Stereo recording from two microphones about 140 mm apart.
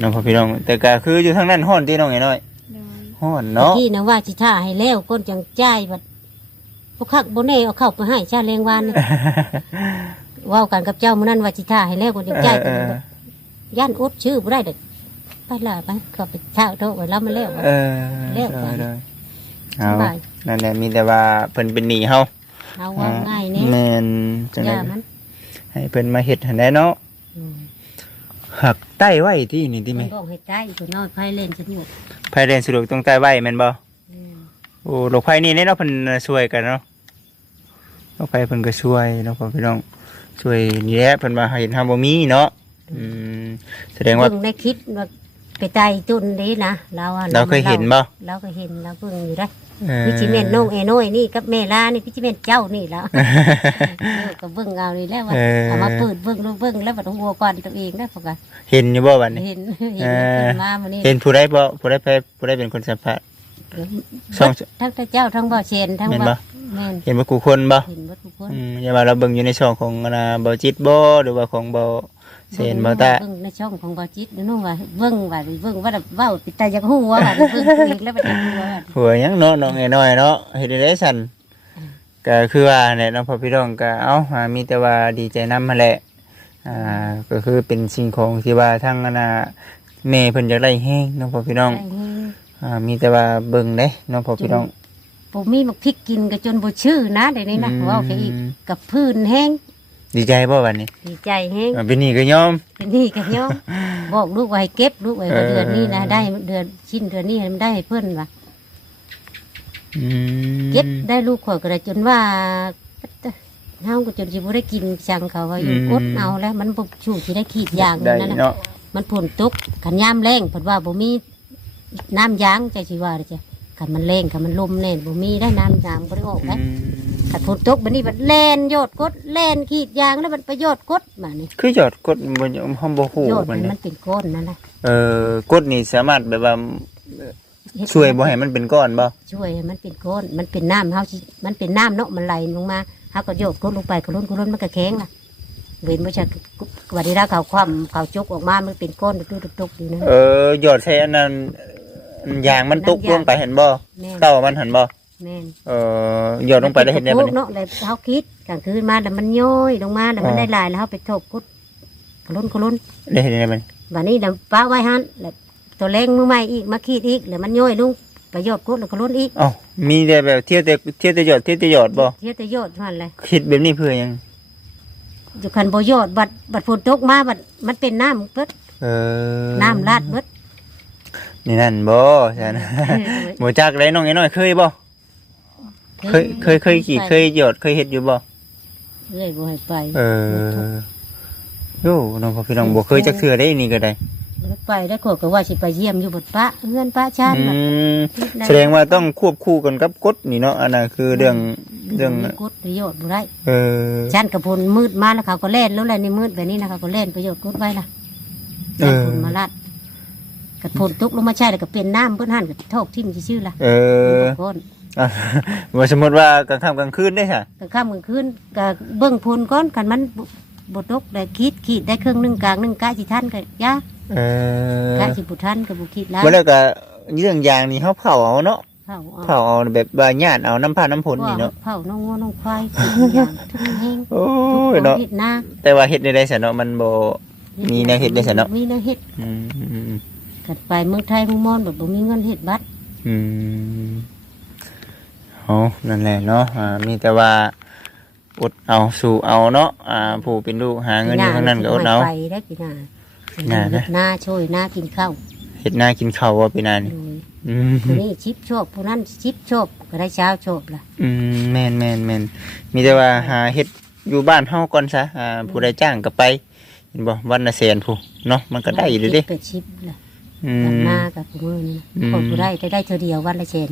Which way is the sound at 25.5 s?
Centre (ahead or behind).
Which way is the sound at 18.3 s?
40° right (ahead or behind).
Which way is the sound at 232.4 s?
25° right (ahead or behind).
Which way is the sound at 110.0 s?
5° right (ahead or behind).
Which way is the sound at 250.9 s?
10° right (ahead or behind).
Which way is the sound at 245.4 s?
15° right (ahead or behind).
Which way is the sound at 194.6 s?
30° right (ahead or behind).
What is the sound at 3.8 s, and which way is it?
Speech, 40° right (ahead or behind).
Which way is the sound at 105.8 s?
25° right (ahead or behind).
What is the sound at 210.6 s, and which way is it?
A man's voice, 20° right (ahead or behind).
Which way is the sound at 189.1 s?
40° right (ahead or behind).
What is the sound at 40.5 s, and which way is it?
Speech, 5° left (ahead or behind).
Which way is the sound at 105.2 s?
Centre (ahead or behind).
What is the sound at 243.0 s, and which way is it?
Speech, 10° right (ahead or behind).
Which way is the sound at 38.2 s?
15° left (ahead or behind).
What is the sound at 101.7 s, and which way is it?
Speech, centre (ahead or behind).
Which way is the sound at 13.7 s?
30° right (ahead or behind).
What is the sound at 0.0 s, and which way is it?
Speech, 5° right (ahead or behind).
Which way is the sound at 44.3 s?
20° right (ahead or behind).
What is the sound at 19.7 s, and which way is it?
Speech, 20° right (ahead or behind).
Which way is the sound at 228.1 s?
25° right (ahead or behind).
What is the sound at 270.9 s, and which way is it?
Speech, 20° right (ahead or behind).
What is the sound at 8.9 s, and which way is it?
Speech, 15° right (ahead or behind).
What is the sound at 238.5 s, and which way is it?
Speech, 30° right (ahead or behind).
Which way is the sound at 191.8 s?
15° right (ahead or behind).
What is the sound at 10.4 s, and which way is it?
Speech, 30° right (ahead or behind).